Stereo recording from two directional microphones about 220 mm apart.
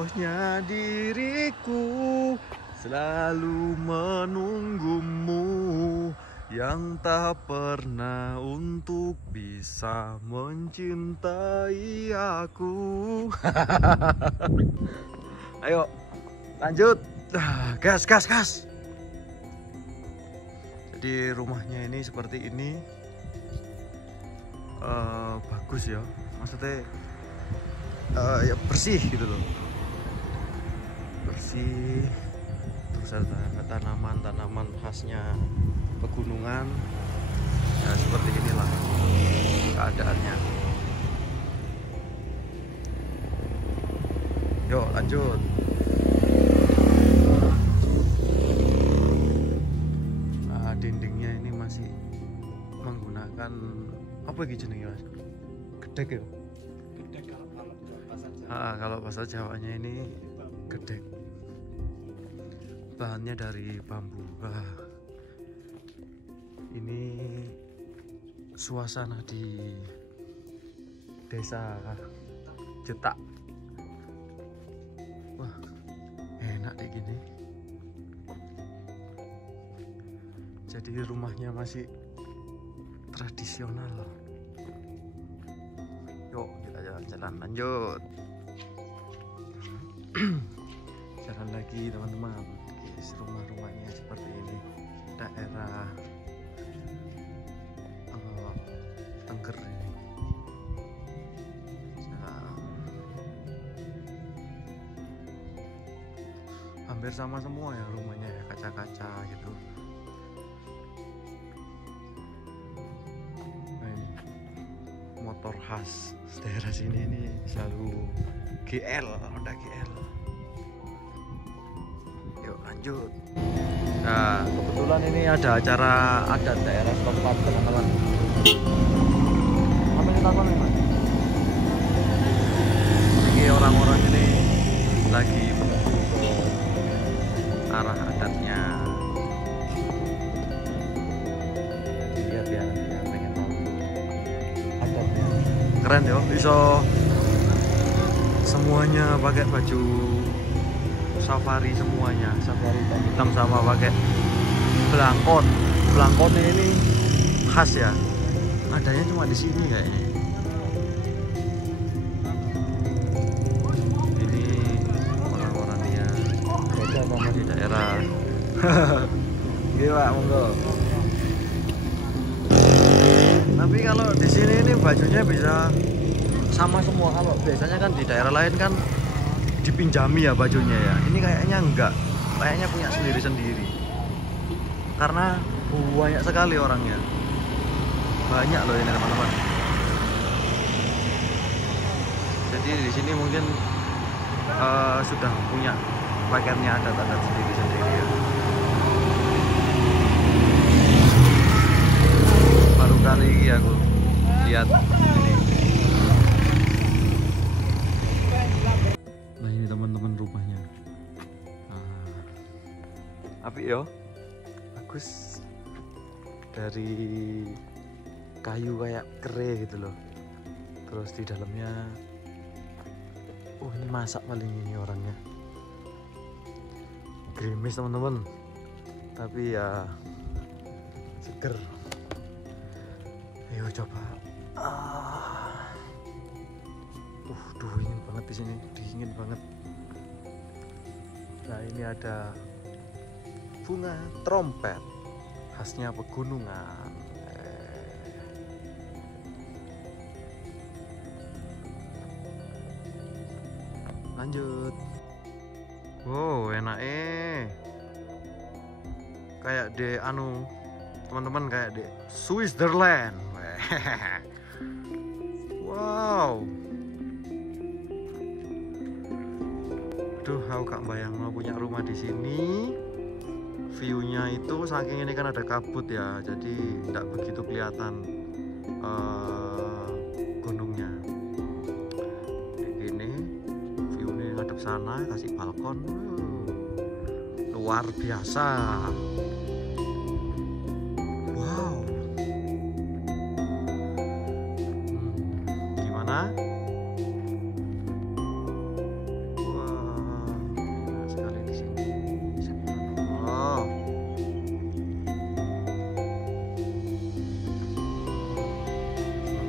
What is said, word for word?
Rohnya diriku selalu menunggumu, yang tak pernah untuk bisa mencintai aku. Ayo lanjut, gas gas gas. Jadi rumahnya ini seperti ini, uh, bagus ya, maksudnya uh, ya bersih gitu loh, bersih. Terus ada tanaman-tanaman khasnya pegunungan, ya seperti inilah keadaannya. Yuk lanjut. Nah, dindingnya ini masih menggunakan apa gitu nih mas? Gedek ya? Gedek kalau bahasa Jawa. Ah, kalau bahasa Jawanya ini gedek. Bahannya dari bambu. Ah. Ini suasana di desa Jetak. Wah, enak deh gini. Jadi rumahnya masih tradisional. Yuk kita jalan-jalan lanjut. Jalan lagi teman-teman. Rumah-rumahnya seperti ini, daerah uh, Tengger ini. Nah, hampir sama semua ya rumahnya, kaca-kaca gitu. Nah, ini motor khas daerah sini ini selalu G L, Honda G L. Lanjut. Nah, kebetulan ini ada acara adat daerah setempat teman-teman. Apa yang kita lakukan nih mas? Ini orang-orang ini lagi menuju ke arah adatnya. Lihat ya, ya pengen tahu adatnya. Keren ya, bisa semuanya pakai baju safari, semuanya safari hitam sama pakai belangkon. Belangkon ini khas ya, adanya cuma di sini kayaknya. orang-orang yang di daerah. Gila, monggo. Tapi kalau di sini ini bajunya bisa sama semua. Kalau biasanya kan di daerah lain kan dipinjami ya bajunya ya. Ini kayaknya enggak, kayaknya punya sendiri-sendiri. Karena banyak sekali orangnya. Banyak loh ini teman-teman. Jadi di sini mungkin uh, sudah punya pakaiannya adat-adat sendiri-sendiri ya. Baru kali ini aku lihat ini. Nah ini teman-teman rumahnya. Nah, apik yo, bagus. Dari kayu kayak kere gitu loh. Terus di dalamnya, oh ini masak paling ini orangnya. Gerimis teman-teman, tapi ya seger. Ayo coba. Ah. Uh, duh, dingin banget di sini, dingin banget. Nah ini ada bunga trompet, khasnya pegunungan. Eh. Lanjut. Wow, enak eh. Kayak di anu, teman-teman, kayak di Switzerland. Wow. Duh, aku gak bayang mau punya rumah di sini. View-nya itu saking ini kan ada kabut ya, jadi tidak begitu kelihatan uh, gunungnya. Kayak gini, view-nya ngadep sana, kasih balkon. Uh, luar biasa.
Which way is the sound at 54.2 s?
10° left (ahead or behind).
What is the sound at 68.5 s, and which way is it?
Speech, 15° left (ahead or behind).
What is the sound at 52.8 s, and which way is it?
Music, 15° left (ahead or behind).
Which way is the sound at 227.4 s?
10° left (ahead or behind).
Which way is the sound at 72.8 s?
10° left (ahead or behind).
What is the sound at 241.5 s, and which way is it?
Speech, 10° left (ahead or behind).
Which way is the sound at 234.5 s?
10° left (ahead or behind).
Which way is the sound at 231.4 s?
25° left (ahead or behind).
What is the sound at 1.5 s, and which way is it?
Speech, 20° right (ahead or behind).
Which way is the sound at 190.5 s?
35° right (ahead or behind).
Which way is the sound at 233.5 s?
10° left (ahead or behind).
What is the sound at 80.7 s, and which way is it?
Speech, 10° left (ahead or behind).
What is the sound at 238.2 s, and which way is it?
Speech, 15° left (ahead or behind).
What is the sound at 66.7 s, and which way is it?
Speech, 10° left (ahead or behind).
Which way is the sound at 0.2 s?
10° left (ahead or behind).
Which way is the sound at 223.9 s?
15° left (ahead or behind).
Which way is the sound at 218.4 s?
15° left (ahead or behind).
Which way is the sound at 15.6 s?
5° left (ahead or behind).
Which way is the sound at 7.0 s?
10° left (ahead or behind).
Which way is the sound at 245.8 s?
15° left (ahead or behind).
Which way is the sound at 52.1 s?
Centre (ahead or behind).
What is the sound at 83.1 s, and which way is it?
Speech, 15° left (ahead or behind).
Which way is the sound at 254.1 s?
20° left (ahead or behind).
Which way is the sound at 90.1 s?
10° left (ahead or behind).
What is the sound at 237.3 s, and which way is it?
Music, 15° left (ahead or behind).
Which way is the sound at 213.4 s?
10° left (ahead or behind).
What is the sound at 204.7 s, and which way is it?
Vehicle, 30° right (ahead or behind).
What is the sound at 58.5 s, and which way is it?
Speech, 10° left (ahead or behind).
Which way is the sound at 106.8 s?
15° left (ahead or behind).